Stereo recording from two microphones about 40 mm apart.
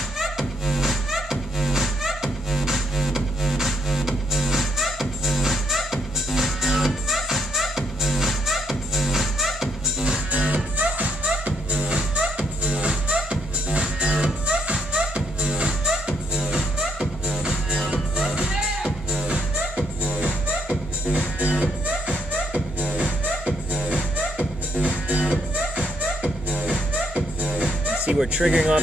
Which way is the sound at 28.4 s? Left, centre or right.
Right.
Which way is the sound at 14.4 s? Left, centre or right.
Right.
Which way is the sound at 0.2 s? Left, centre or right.
Centre.